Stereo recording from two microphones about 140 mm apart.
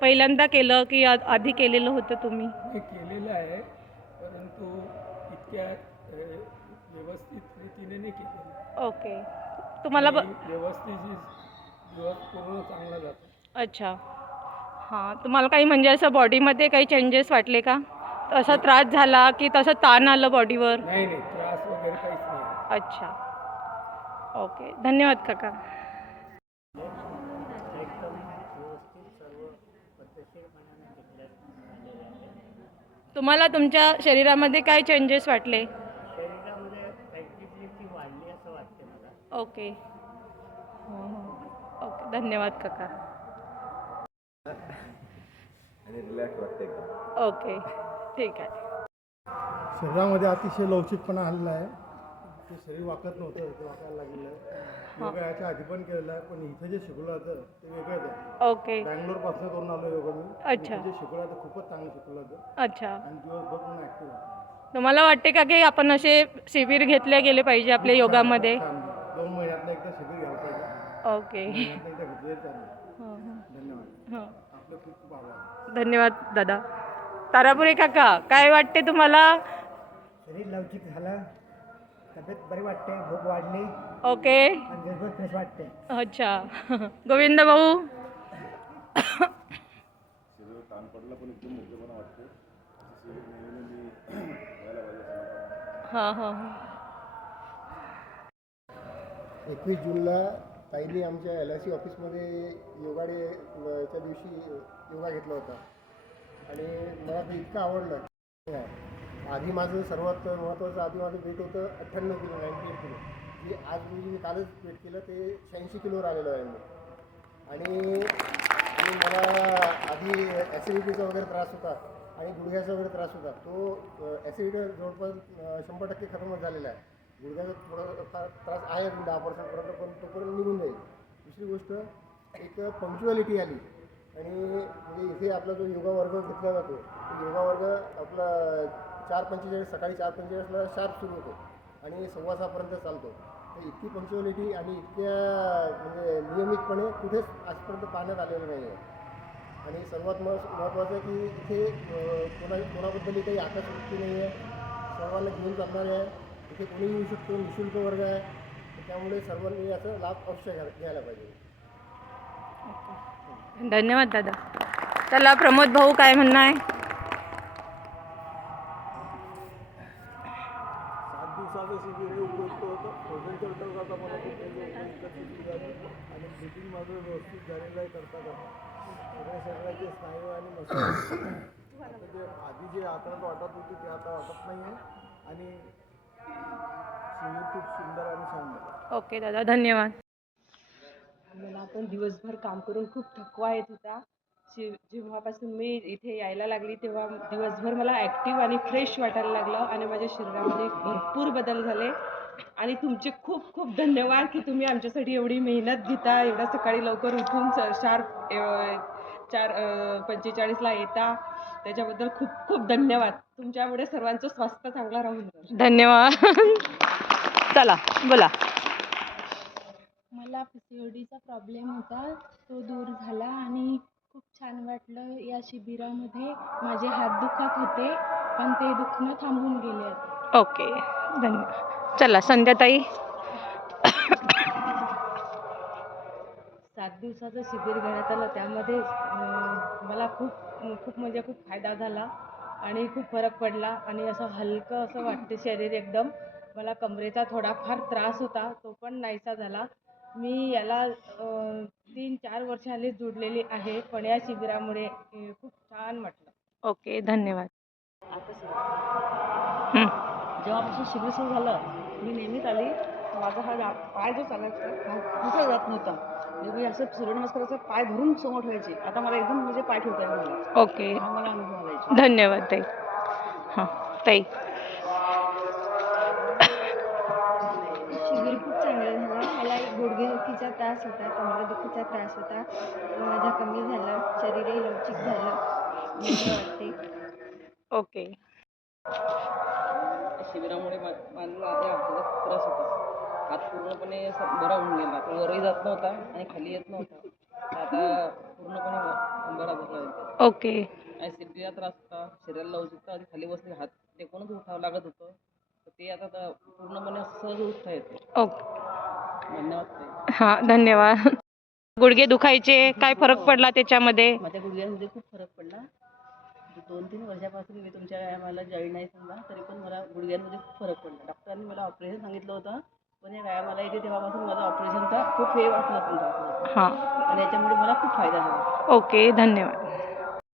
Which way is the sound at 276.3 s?
5° right (ahead or behind).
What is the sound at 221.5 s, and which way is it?
A woman's voice, 20° right (ahead or behind).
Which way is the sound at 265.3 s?
15° right (ahead or behind).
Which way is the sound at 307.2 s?
60° right (ahead or behind).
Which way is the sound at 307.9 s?
5° left (ahead or behind).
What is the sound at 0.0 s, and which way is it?
A woman's voice, 10° right (ahead or behind).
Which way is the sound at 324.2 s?
10° right (ahead or behind).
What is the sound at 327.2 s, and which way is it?
A man's voice, 15° right (ahead or behind).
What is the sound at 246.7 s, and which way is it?
Speech, 15° right (ahead or behind).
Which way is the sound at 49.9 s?
25° left (ahead or behind).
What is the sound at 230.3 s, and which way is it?
A man's voice, centre (ahead or behind).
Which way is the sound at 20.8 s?
65° left (ahead or behind).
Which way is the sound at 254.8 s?
15° right (ahead or behind).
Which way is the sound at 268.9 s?
15° right (ahead or behind).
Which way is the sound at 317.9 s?
60° right (ahead or behind).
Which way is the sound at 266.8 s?
15° right (ahead or behind).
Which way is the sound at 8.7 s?
Centre (ahead or behind).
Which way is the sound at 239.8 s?
60° right (ahead or behind).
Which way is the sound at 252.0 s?
65° right (ahead or behind).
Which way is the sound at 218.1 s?
15° right (ahead or behind).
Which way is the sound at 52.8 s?
30° left (ahead or behind).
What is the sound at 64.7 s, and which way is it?
Speech, 5° right (ahead or behind).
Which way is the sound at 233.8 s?
5° right (ahead or behind).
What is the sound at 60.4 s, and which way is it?
A woman's voice, 5° right (ahead or behind).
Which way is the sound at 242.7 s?
15° right (ahead or behind).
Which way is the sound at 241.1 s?
65° right (ahead or behind).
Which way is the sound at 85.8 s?
Centre (ahead or behind).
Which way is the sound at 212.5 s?
10° right (ahead or behind).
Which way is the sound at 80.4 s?
15° left (ahead or behind).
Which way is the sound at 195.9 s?
65° right (ahead or behind).